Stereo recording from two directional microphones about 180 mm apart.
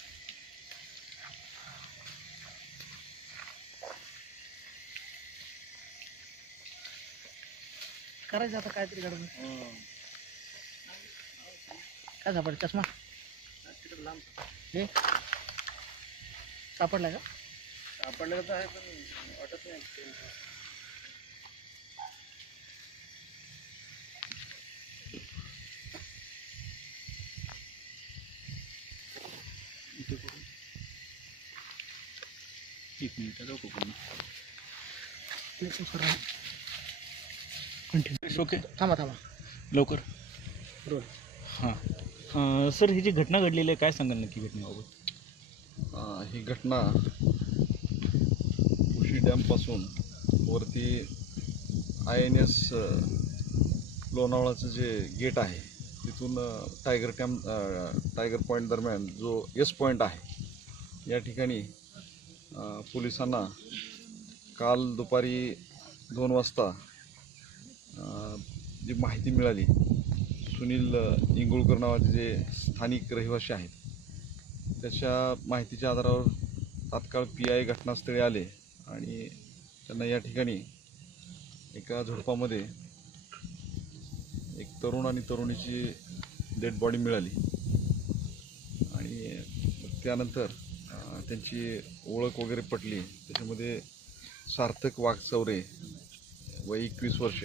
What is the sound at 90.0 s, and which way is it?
Speech, 10° left (ahead or behind).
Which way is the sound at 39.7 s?
50° left (ahead or behind).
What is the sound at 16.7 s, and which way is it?
Speech, 60° right (ahead or behind).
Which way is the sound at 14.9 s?
50° left (ahead or behind).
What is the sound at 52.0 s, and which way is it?
Speech, 15° left (ahead or behind).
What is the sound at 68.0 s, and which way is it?
Speech, 20° left (ahead or behind).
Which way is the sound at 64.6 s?
10° left (ahead or behind).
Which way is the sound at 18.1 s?
50° left (ahead or behind).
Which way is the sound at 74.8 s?
10° left (ahead or behind).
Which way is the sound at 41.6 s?
45° left (ahead or behind).